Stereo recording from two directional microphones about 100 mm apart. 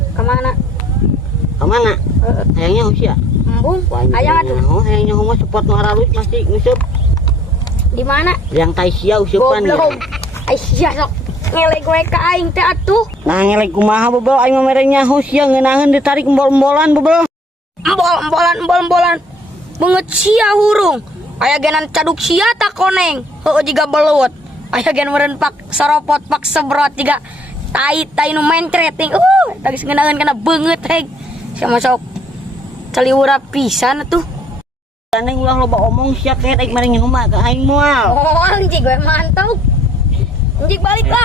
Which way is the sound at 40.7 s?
15° left (ahead or behind).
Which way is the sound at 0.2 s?
15° left (ahead or behind).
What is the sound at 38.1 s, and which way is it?
Speech, 20° left (ahead or behind).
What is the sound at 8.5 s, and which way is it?
Speech, centre (ahead or behind).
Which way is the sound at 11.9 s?
5° left (ahead or behind).